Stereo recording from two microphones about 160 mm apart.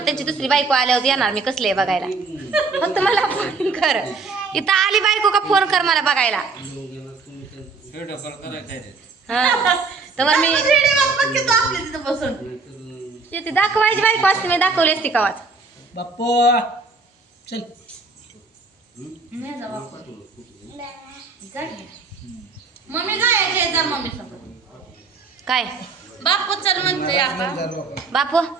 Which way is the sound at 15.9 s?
90° left.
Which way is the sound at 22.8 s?
10° right (ahead or behind).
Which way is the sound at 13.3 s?
10° left (ahead or behind).